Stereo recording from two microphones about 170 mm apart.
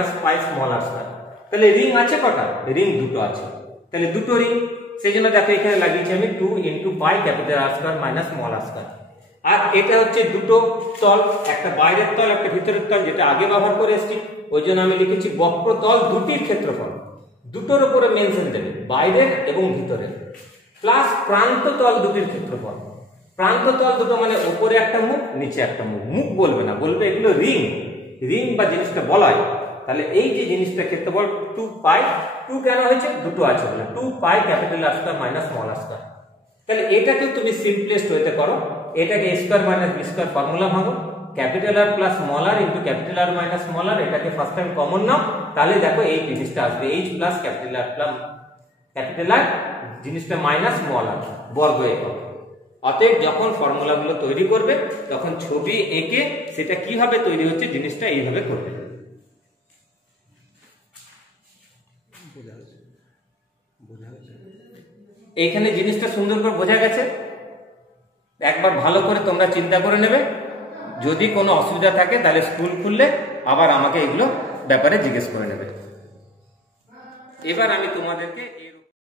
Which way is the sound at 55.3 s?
70° left (ahead or behind).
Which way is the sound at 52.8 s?
30° left (ahead or behind).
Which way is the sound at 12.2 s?
40° left (ahead or behind).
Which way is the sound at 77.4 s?
90° left.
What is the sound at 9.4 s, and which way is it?
A man's voice, 50° left (ahead or behind).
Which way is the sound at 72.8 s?
45° left (ahead or behind).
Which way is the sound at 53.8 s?
50° left (ahead or behind).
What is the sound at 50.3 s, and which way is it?
A man's voice, centre (ahead or behind).